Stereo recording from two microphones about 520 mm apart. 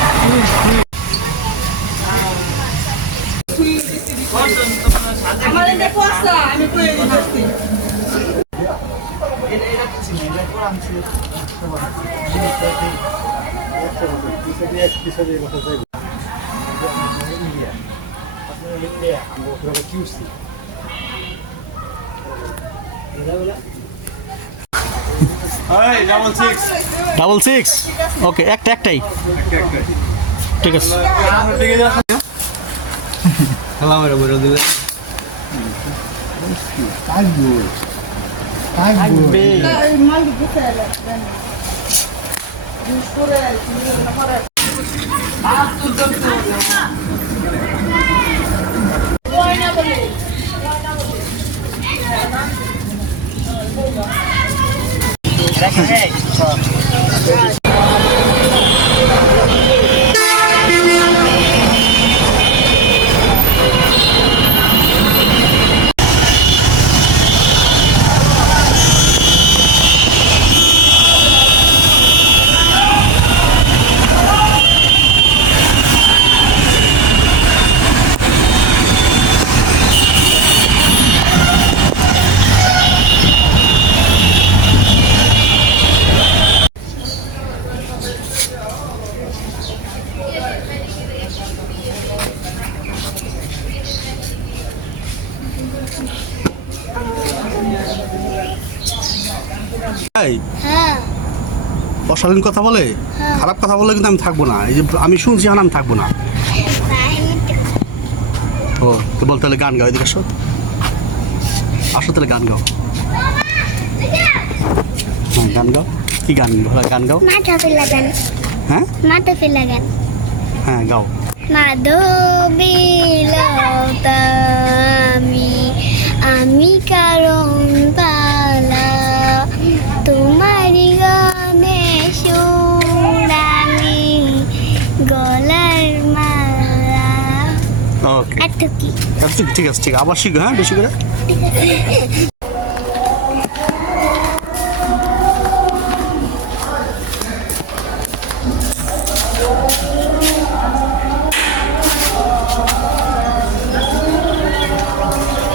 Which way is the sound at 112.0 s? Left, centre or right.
Left.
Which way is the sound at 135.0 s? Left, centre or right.
Left.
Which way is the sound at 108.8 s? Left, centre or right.
Left.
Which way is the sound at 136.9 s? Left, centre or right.
Left.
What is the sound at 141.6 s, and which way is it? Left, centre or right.
Speech, left.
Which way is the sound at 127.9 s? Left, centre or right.
Left.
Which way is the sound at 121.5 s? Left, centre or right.
Left.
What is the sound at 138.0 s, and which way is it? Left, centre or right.
Speech, left.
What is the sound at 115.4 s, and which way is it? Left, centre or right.
A child's voice, left.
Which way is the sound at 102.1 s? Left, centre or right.
Left.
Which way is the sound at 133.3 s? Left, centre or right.
Left.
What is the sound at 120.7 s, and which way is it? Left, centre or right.
Speech, left.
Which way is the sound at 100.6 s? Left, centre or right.
Left.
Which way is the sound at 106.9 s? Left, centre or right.
Left.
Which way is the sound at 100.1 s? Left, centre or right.
Left.